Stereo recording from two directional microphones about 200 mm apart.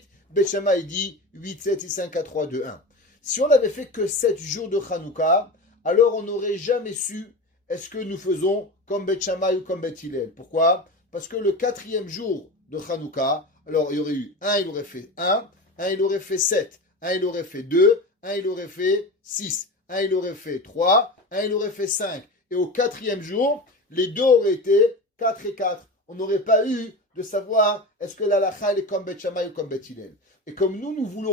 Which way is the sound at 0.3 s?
40° left (ahead or behind).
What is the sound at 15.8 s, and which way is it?
Speech, 45° left (ahead or behind).